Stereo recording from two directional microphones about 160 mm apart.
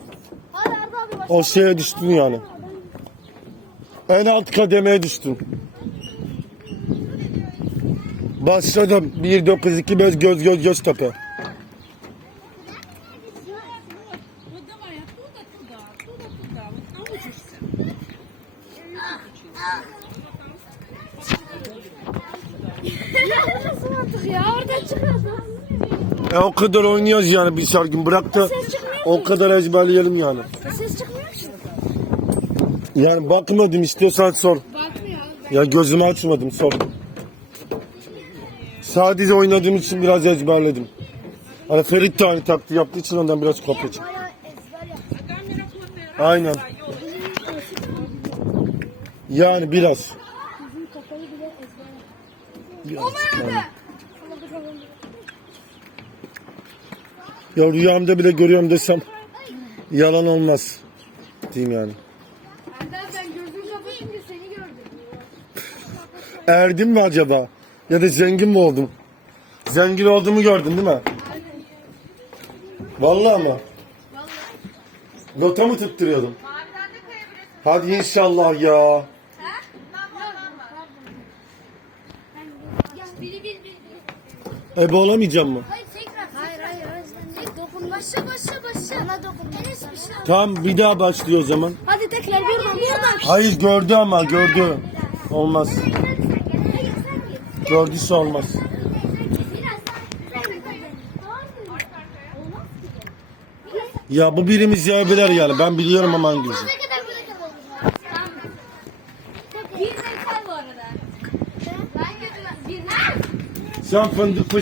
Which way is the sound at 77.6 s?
55° right (ahead or behind).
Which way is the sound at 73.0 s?
45° right (ahead or behind).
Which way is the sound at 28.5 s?
35° right (ahead or behind).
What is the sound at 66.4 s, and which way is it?
A man's voice, 60° right (ahead or behind).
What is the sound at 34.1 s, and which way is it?
Speech, 25° right (ahead or behind).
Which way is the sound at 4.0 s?
55° right (ahead or behind).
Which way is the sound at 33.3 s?
45° right (ahead or behind).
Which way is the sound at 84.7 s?
45° right (ahead or behind).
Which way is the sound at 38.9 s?
25° right (ahead or behind).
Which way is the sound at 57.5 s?
60° right (ahead or behind).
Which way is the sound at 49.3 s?
70° right (ahead or behind).